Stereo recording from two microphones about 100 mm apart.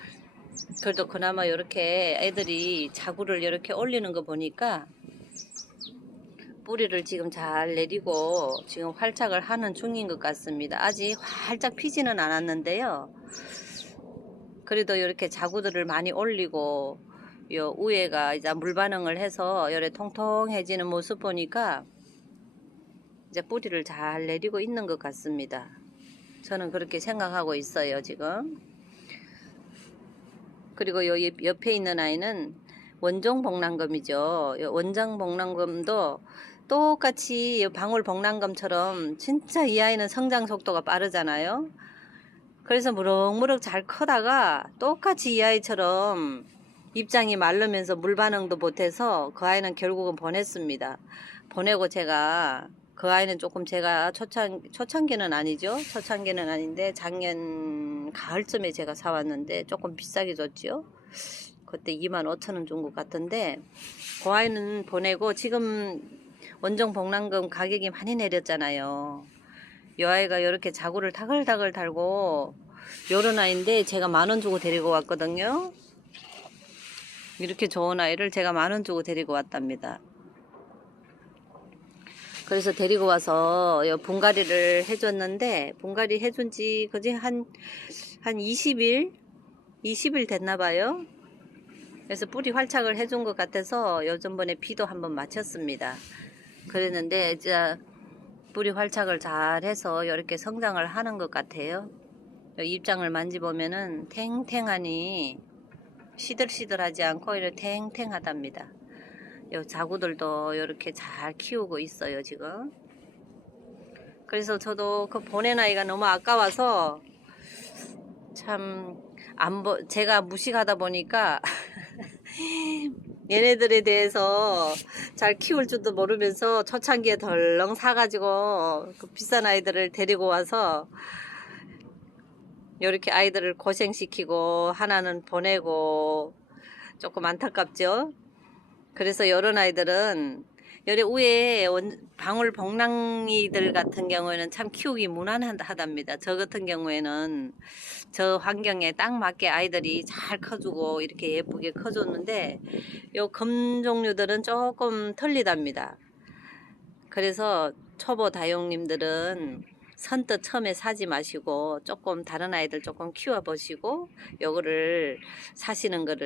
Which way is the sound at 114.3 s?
30° right (ahead or behind).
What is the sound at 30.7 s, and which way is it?
Speech, 35° right (ahead or behind).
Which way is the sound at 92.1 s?
30° right (ahead or behind).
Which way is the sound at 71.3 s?
35° right (ahead or behind).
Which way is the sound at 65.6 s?
40° right (ahead or behind).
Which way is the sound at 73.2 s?
40° right (ahead or behind).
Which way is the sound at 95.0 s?
25° right (ahead or behind).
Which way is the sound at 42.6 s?
30° right (ahead or behind).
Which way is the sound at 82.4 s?
45° right (ahead or behind).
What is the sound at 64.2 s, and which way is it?
Speech, 20° right (ahead or behind).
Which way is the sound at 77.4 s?
10° right (ahead or behind).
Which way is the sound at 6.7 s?
40° right (ahead or behind).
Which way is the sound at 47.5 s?
30° right (ahead or behind).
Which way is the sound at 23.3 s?
30° right (ahead or behind).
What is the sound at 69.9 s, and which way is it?
Speech, 25° right (ahead or behind).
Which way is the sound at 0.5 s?
25° right (ahead or behind).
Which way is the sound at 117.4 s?
25° right (ahead or behind).